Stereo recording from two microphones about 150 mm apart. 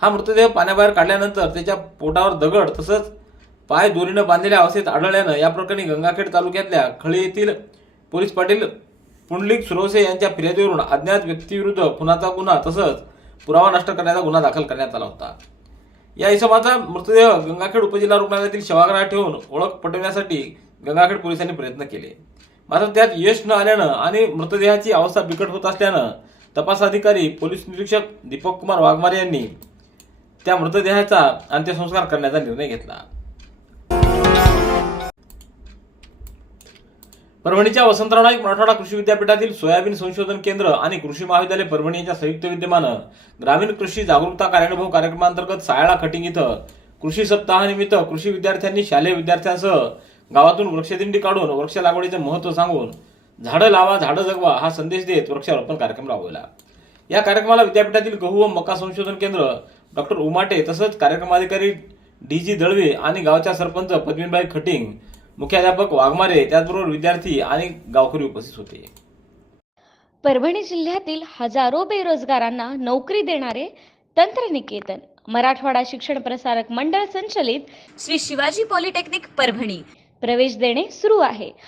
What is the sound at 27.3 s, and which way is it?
Speech, 10° right (ahead or behind).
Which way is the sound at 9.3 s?
10° right (ahead or behind).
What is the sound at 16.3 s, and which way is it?
Speech, centre (ahead or behind).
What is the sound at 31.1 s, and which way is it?
Speech, 10° right (ahead or behind).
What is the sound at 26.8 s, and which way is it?
Speech, 45° right (ahead or behind).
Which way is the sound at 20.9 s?
5° right (ahead or behind).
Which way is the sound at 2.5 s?
10° right (ahead or behind).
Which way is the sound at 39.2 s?
5° right (ahead or behind).